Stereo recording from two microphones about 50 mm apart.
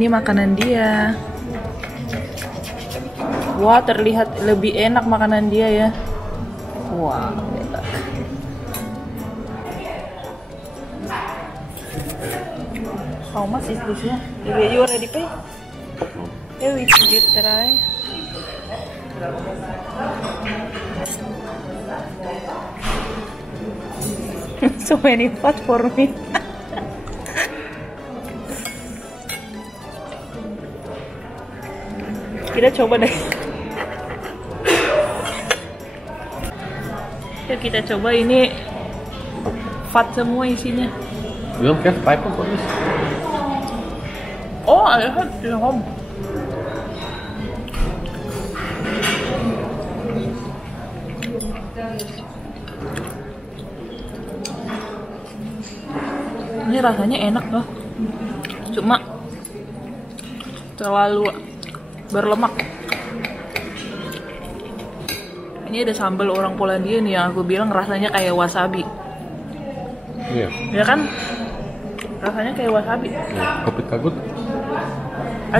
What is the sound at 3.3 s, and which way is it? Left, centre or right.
A woman's voice, centre.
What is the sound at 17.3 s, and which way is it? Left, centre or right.
Speech, centre.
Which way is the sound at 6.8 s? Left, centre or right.
Centre.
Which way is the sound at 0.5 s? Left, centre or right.
Centre.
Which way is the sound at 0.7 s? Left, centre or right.
Centre.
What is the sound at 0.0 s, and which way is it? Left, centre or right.
A woman's voice, centre.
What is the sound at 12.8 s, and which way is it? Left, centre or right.
A woman's voice, centre.